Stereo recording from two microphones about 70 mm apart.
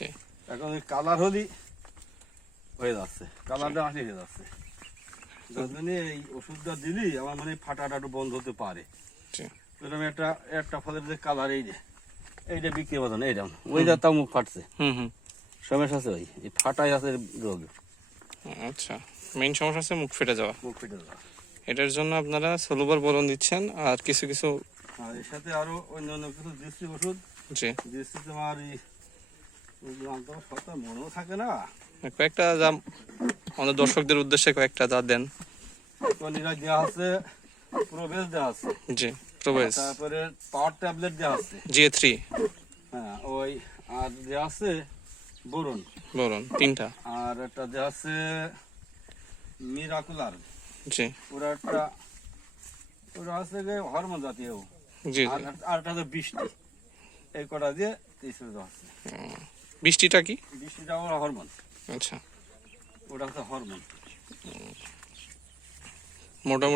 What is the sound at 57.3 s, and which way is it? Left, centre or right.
A man's voice, left.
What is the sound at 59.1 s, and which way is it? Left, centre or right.
Speech, centre.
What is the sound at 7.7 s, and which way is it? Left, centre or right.
Speech, centre.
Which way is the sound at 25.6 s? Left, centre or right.
Centre.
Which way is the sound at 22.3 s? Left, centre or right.
Centre.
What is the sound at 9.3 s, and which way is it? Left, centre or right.
Speech, centre.